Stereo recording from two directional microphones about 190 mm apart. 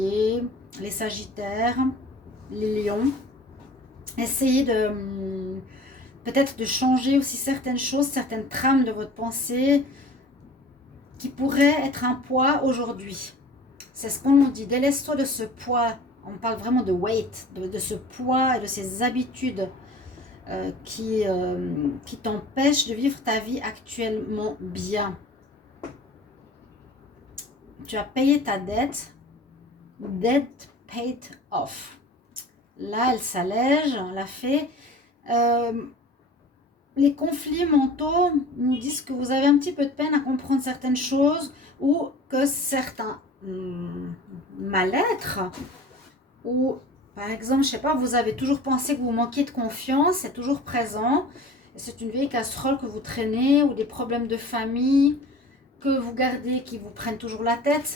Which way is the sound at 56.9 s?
50° right (ahead or behind).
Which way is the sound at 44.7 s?
50° right (ahead or behind).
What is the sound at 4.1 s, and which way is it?
Speech, 45° right (ahead or behind).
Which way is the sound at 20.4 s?
45° right (ahead or behind).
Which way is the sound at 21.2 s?
50° right (ahead or behind).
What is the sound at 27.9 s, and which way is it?
A woman's voice, 50° right (ahead or behind).